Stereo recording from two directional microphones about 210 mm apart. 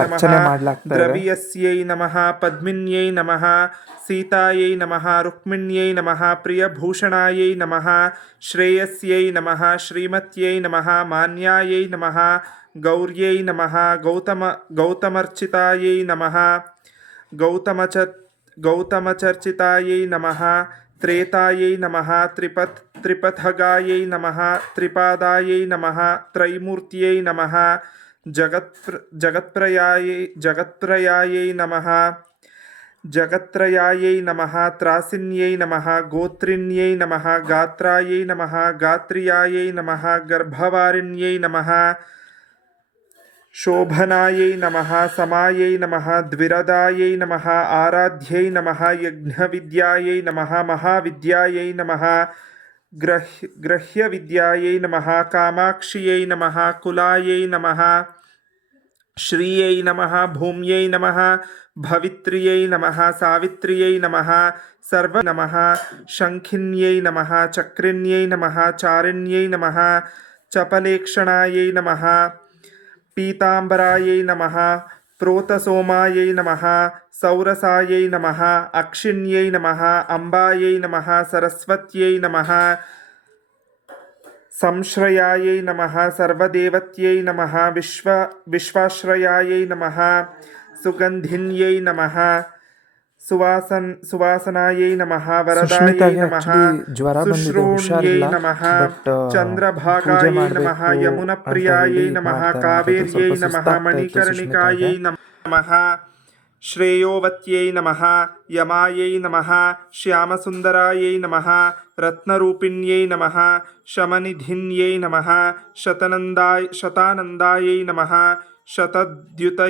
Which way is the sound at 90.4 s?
5° right (ahead or behind).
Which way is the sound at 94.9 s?
50° right (ahead or behind).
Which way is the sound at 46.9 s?
55° right (ahead or behind).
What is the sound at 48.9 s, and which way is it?
A man's voice, 60° right (ahead or behind).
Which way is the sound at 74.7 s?
45° right (ahead or behind).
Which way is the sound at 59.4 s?
5° right (ahead or behind).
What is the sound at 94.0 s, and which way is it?
Speech, 10° right (ahead or behind).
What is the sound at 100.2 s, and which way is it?
Music, 10° left (ahead or behind).